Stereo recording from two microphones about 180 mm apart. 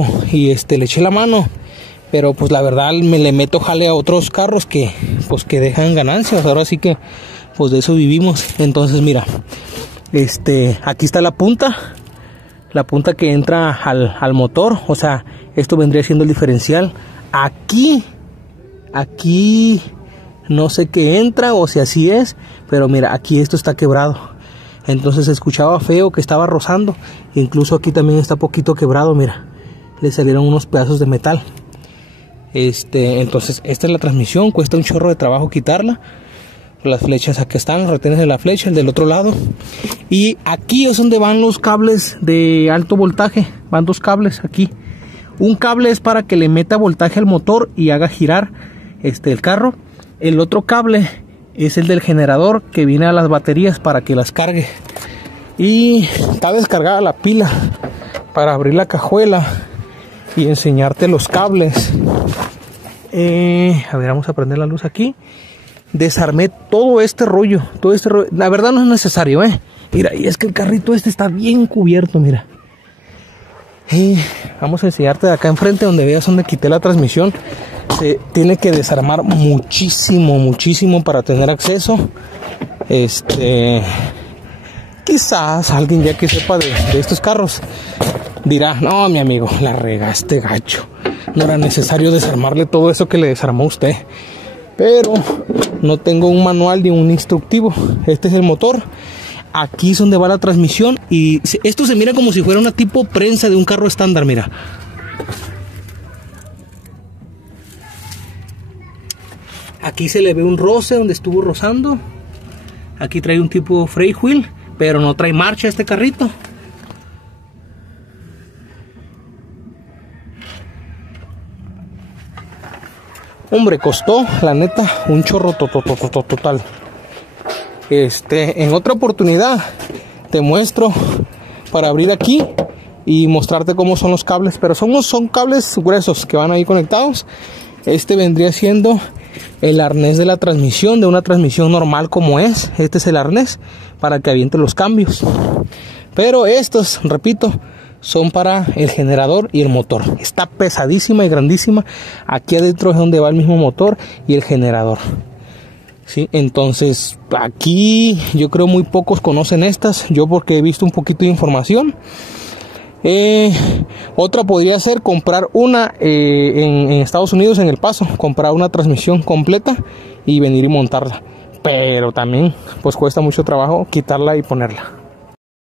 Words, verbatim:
y este le eché la mano. Pero pues la verdad me le meto jale a otros carros que pues que dejan ganancias. Ahora sí que pues de eso vivimos. Entonces mira, este aquí está la punta. La punta que entra al, al motor. O sea, esto vendría siendo el diferencial. Aquí, aquí no sé qué entra o si así es. Pero mira, aquí esto está quebrado. Entonces se escuchaba feo que estaba rozando. Incluso aquí también está poquito quebrado, mira. Le salieron unos pedazos de metal. Este, entonces esta es la transmisión. Cuesta un chorro de trabajo quitarla. Las flechas aquí están, los retenes de la flecha, el del otro lado. Y aquí es donde van los cables de alto voltaje. Van dos cables aquí. Un cable es para que le meta voltaje al motor y haga girar este, el carro. El otro cable es el del generador que viene a las baterías para que las cargue. Y está descargada la pila para abrir la cajuela y enseñarte los cables. Eh, a ver, vamos a prender la luz aquí. Desarmé todo este rollo, todo este rollo. La verdad no es necesario, eh. Mira, y es que el carrito este está bien cubierto, mira. Eh, vamos a enseñarte de acá enfrente donde veas donde quité la transmisión. Se tiene que desarmar muchísimo, muchísimo para tener acceso. Este, quizás alguien ya que sepa de, de estos carros dirá, no, mi amigo, la regaste gacho. No era necesario desarmarle todo eso que le desarmó usted. Pero no tengo un manual ni un instructivo. Este es el motor. Aquí es donde va la transmisión. Y esto se mira como si fuera una tipo prensa de un carro estándar, mira. Aquí se le ve un roce donde estuvo rozando. Aquí trae un tipo freight wheel, pero no trae marcha este carrito. Hombre, costó, la neta, un chorro total. Este, en otra oportunidad te muestro para abrir aquí y mostrarte cómo son los cables. Pero son, son cables gruesos que van ahí conectados. Este vendría siendo el arnés de la transmisión, de una transmisión normal como es. Este es el arnés para que aviente los cambios. Pero estos, repito, son para el generador y el motor. Está pesadísima y grandísima. Aquí adentro es donde va el mismo motor y el generador. ¿Sí? Entonces aquí yo creo muy pocos conocen estas. Yo porque he visto un poquito de información. Eh, otra podría ser comprar una eh, en, en Estados Unidos, en El Paso. Comprar una transmisión completa y venir y montarla. Pero también pues cuesta mucho trabajo quitarla y ponerla.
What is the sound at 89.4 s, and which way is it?
Speech, 35° left (ahead or behind).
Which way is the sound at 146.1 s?
20° left (ahead or behind).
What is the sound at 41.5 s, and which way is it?
Speech, 20° left (ahead or behind).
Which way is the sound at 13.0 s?
10° left (ahead or behind).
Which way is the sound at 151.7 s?
40° left (ahead or behind).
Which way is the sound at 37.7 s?
40° left (ahead or behind).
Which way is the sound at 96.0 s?
20° left (ahead or behind).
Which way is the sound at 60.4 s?
10° left (ahead or behind).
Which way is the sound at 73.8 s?
25° left (ahead or behind).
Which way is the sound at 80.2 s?
40° left (ahead or behind).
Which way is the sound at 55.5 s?
20° left (ahead or behind).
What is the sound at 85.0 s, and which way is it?
A woman's voice, 15° left (ahead or behind).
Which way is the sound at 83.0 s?
15° left (ahead or behind).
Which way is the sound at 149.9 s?
25° left (ahead or behind).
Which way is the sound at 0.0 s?
30° left (ahead or behind).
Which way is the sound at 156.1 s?
25° left (ahead or behind).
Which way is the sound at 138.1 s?
25° left (ahead or behind).